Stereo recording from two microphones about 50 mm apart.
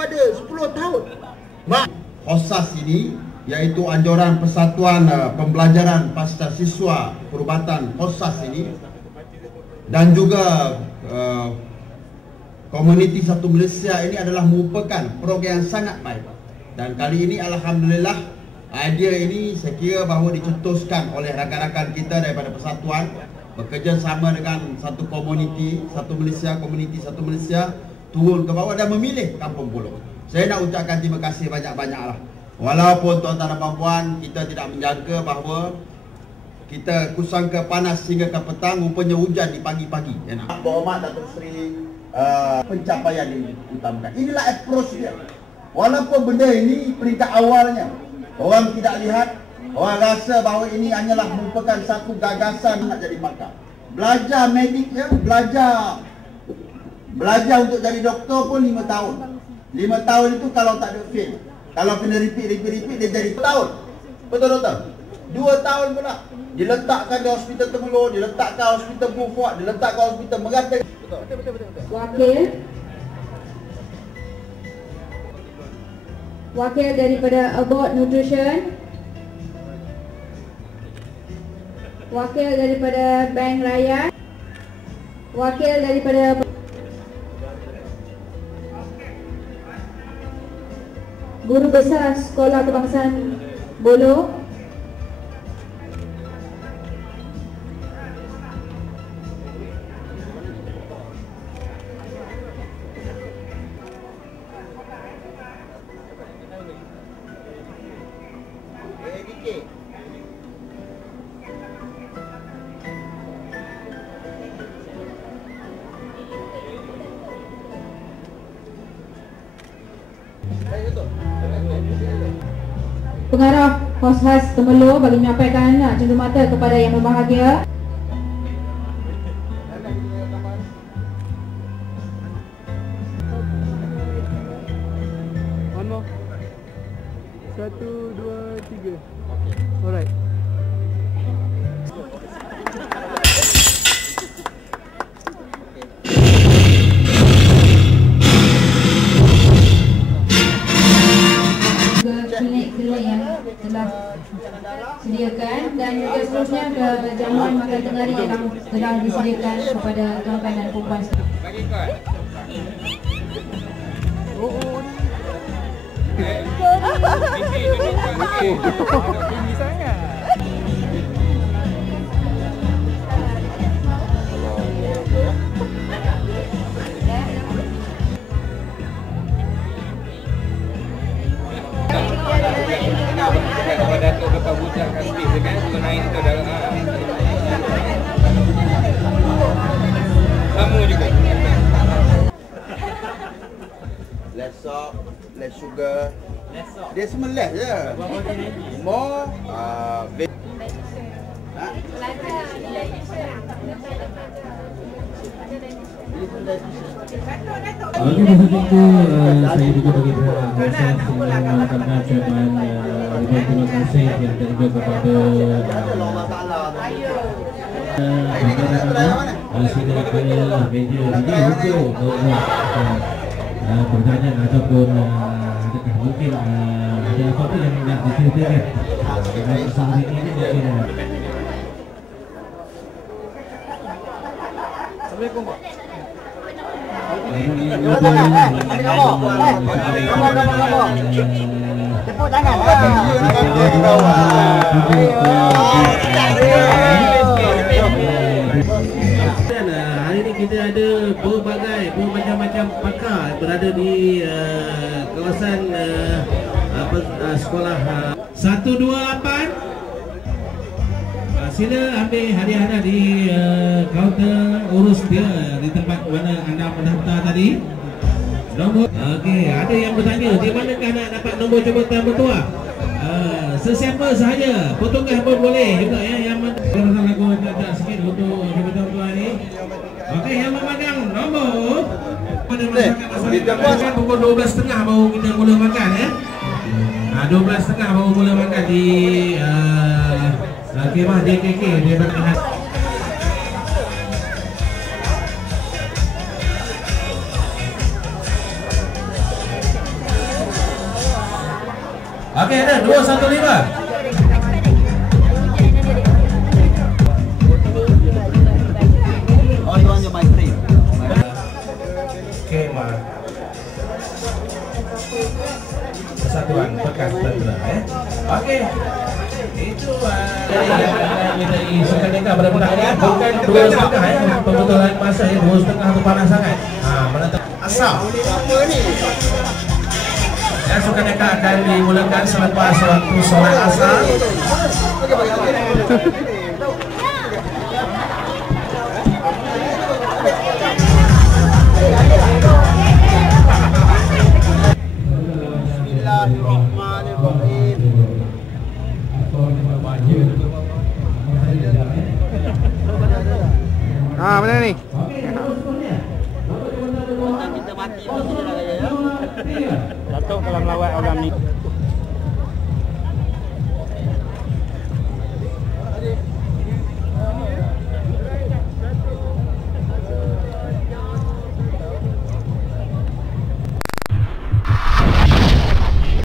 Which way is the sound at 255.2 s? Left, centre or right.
Centre.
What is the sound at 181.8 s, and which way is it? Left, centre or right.
Music, centre.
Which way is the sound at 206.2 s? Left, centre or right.
Centre.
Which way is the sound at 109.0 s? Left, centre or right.
Centre.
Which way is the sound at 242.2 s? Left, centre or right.
Centre.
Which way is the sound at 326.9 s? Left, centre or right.
Centre.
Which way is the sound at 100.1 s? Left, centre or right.
Centre.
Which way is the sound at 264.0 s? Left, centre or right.
Centre.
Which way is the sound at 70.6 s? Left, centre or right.
Centre.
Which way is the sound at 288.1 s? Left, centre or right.
Centre.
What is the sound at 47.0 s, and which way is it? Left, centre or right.
A man's voice, centre.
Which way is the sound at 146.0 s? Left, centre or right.
Centre.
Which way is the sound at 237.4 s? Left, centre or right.
Centre.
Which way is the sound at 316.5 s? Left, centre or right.
Centre.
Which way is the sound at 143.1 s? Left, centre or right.
Centre.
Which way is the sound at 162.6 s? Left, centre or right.
Centre.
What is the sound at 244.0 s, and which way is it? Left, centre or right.
Music, centre.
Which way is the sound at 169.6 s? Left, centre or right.
Centre.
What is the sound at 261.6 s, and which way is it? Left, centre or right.
Speech, centre.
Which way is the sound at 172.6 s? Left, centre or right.
Centre.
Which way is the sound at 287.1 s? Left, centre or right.
Centre.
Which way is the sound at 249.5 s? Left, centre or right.
Centre.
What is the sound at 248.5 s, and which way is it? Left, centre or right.
Music, left.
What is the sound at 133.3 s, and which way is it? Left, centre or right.
Music, centre.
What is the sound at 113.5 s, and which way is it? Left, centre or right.
Music, centre.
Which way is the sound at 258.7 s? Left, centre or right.
Left.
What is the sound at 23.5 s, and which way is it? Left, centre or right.
A man's voice, left.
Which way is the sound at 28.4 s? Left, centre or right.
Left.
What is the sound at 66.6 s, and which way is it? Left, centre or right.
A man's voice, left.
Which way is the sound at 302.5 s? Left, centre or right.
Left.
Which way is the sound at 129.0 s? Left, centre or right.
Centre.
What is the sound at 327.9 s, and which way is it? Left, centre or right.
Speech, centre.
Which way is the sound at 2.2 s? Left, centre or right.
Left.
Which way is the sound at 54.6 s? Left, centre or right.
Centre.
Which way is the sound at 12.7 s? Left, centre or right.
Left.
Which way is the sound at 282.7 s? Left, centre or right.
Centre.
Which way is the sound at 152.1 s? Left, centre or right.
Centre.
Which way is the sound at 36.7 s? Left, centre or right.
Left.